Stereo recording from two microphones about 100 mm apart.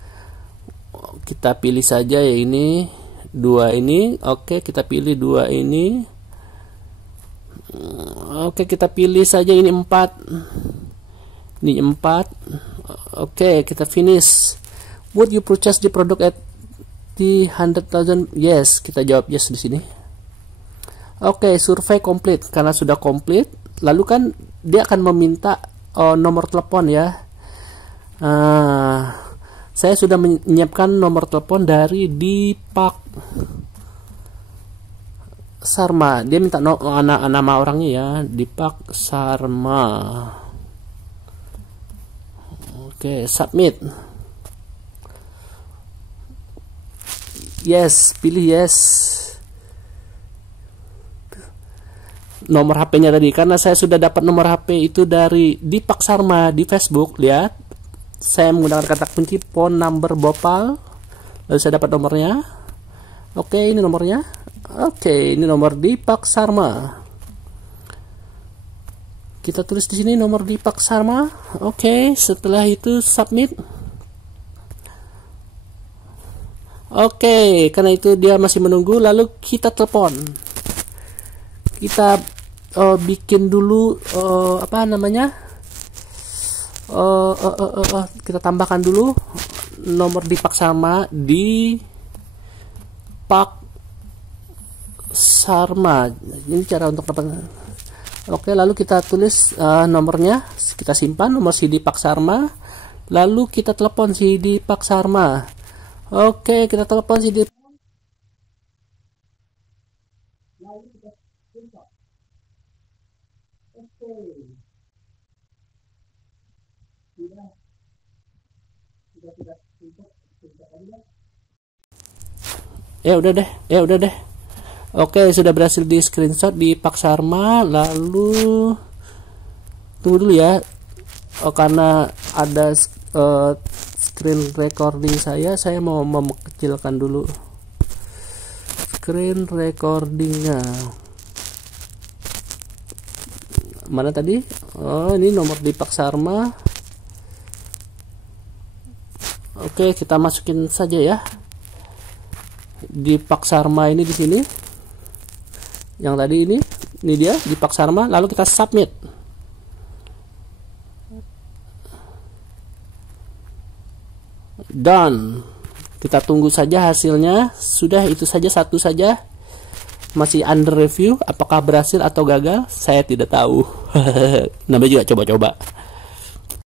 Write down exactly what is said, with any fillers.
Kita pilih saja ya ini dua ini. Oke, kita pilih dua ini. Oke, kita pilih saja ini empat. Ini empat. Oke, kita finish. Would you purchase the product at the one hundred thousand? Yes, kita jawab yes di sini. Oke, survei complete. Karena sudah complete, lalu kan dia akan meminta oh, nomor telepon ya. Uh, saya sudah menyiapkan nomor telepon dari Dipak Sarma. Dia minta no, nama, nama orangnya ya, Dipak Sarma. Oke, submit. Yes, pilih yes. Nomor H P-nya tadi, karena saya sudah dapat nomor H P itu dari Dipak Sarma di Facebook. Lihat, saya menggunakan kata kunci phone number Bhopal, lalu saya dapat nomornya. Oke, ini nomornya. Oke, ini nomor Dipak Sarma. Kita tulis di sini nomor Dipak Sarma. Oke, setelah itu submit. Oke, karena itu dia masih menunggu, lalu kita telepon. Kita uh, bikin dulu uh, apa namanya? Uh, uh, uh, uh, uh, kita tambahkan dulu nomor Dipak Sarma di Pak Sarma. Ini cara untuk dapat. Oke, lalu kita tulis uh, nomornya, kita simpan nomor si Dipak Sarma, lalu kita telepon si Dipak Sarma. Oke, kita telepon si Dipak. Oke. Sudah. Sudah sudah Ya udah deh, ya udah deh. Oke, sudah berhasil di screenshot di Pak Sarma. Lalu tunggu dulu ya. Oh, karena ada uh, screen recording saya, saya mau mengecilkan dulu screen recordingnya. Mana tadi? Oh, ini nomor di Pak Sarma. Oke, kita masukin saja ya. Di Pak Sarma ini di sini. Yang tadi ini, ini dia di Pak Sarma. Lalu kita submit. Done. Kita tunggu saja hasilnya. Sudah, itu saja, satu saja. Masih under review. Apakah berhasil atau gagal? Saya tidak tahu. Namanya juga coba-coba.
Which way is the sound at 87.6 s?
40° right (ahead or behind).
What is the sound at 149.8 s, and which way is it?
Speech, 65° right (ahead or behind).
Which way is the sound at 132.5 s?
35° right (ahead or behind).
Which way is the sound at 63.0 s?
40° right (ahead or behind).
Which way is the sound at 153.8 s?
65° right (ahead or behind).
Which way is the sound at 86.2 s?
40° right (ahead or behind).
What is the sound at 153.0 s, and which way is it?
Speech, 75° right (ahead or behind).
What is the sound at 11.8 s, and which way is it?
Speech, 45° right (ahead or behind).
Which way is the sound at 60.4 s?
45° right (ahead or behind).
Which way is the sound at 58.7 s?
10° right (ahead or behind).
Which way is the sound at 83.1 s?
55° right (ahead or behind).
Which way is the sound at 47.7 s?
30° right (ahead or behind).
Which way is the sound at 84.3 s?
20° right (ahead or behind).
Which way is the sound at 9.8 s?
75° right (ahead or behind).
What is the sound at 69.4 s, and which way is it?
Speech, 45° right (ahead or behind).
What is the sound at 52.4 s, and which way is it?
Speech, 65° right (ahead or behind).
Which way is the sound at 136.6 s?
35° right (ahead or behind).